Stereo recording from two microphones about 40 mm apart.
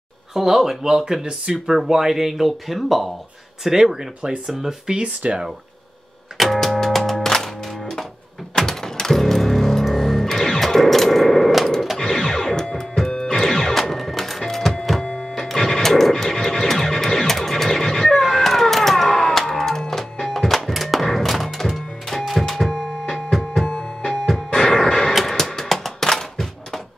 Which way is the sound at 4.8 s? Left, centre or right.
Right.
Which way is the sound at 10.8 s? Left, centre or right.
Centre.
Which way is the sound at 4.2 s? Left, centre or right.
Right.